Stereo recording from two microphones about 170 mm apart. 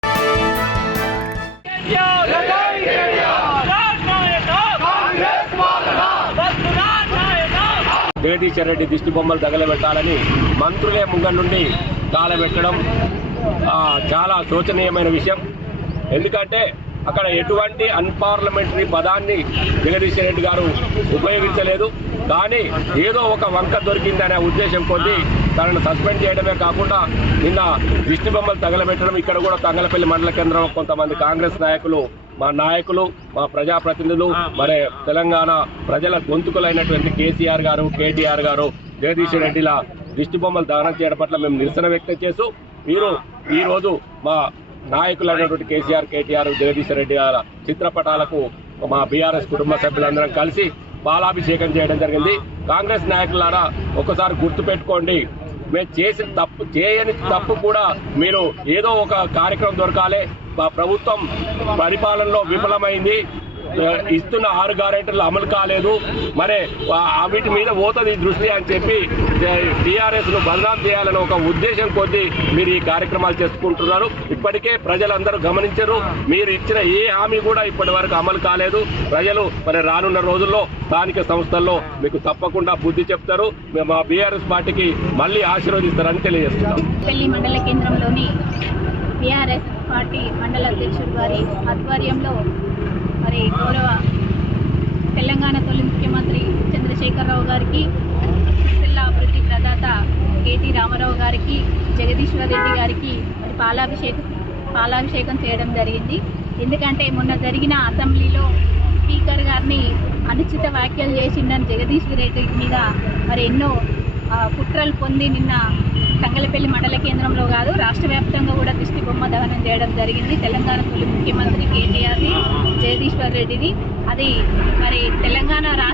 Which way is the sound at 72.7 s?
25° right (ahead or behind).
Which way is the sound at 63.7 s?
35° right (ahead or behind).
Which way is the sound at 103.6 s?
25° right (ahead or behind).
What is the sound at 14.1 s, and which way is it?
Speech, 30° right (ahead or behind).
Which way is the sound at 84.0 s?
30° right (ahead or behind).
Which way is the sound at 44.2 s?
30° right (ahead or behind).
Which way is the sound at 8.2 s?
30° right (ahead or behind).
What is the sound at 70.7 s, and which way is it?
Speech, 35° right (ahead or behind).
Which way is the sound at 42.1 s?
35° right (ahead or behind).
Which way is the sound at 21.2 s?
35° right (ahead or behind).